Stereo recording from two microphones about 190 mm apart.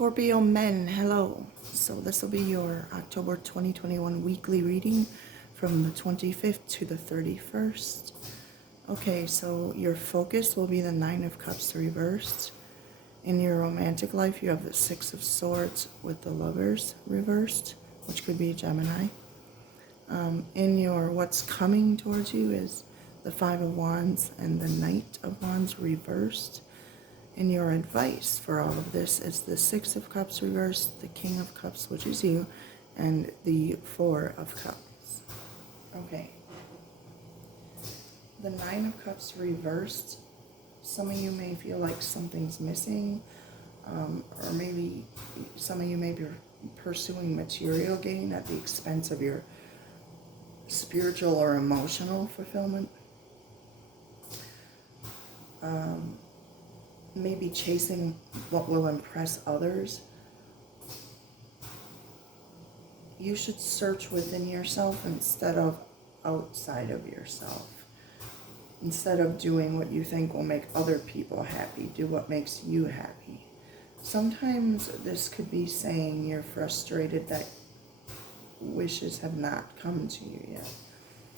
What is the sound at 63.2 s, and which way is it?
Speech, 65° right (ahead or behind).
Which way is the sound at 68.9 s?
65° right (ahead or behind).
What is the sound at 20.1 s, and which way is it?
Speech, 60° right (ahead or behind).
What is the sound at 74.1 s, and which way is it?
Speech, 65° right (ahead or behind).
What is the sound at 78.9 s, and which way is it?
Speech, 60° right (ahead or behind).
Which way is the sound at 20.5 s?
60° right (ahead or behind).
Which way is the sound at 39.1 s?
60° right (ahead or behind).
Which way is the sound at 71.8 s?
70° right (ahead or behind).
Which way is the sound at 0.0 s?
45° right (ahead or behind).